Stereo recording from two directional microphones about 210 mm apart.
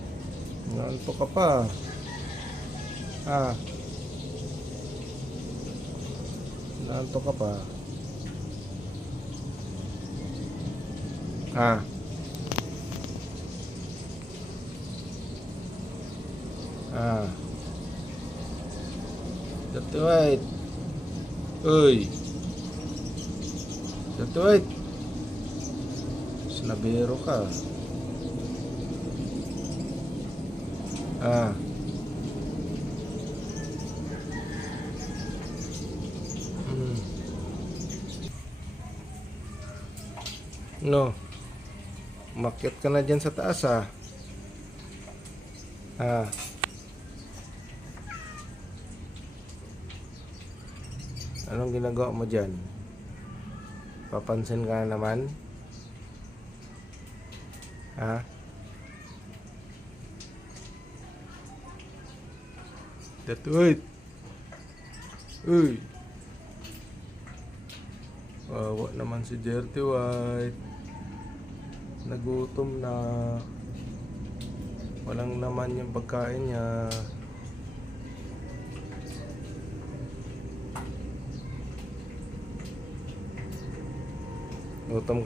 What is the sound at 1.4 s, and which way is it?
Speech, 20° right (ahead or behind).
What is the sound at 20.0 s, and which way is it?
Speech, centre (ahead or behind).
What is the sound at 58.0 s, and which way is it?
Speech, 5° right (ahead or behind).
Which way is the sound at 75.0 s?
5° right (ahead or behind).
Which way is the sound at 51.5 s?
Centre (ahead or behind).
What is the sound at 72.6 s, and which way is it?
Speech, 10° left (ahead or behind).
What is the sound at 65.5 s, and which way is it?
Speech, centre (ahead or behind).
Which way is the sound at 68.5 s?
5° right (ahead or behind).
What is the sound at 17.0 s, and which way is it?
Speech, centre (ahead or behind).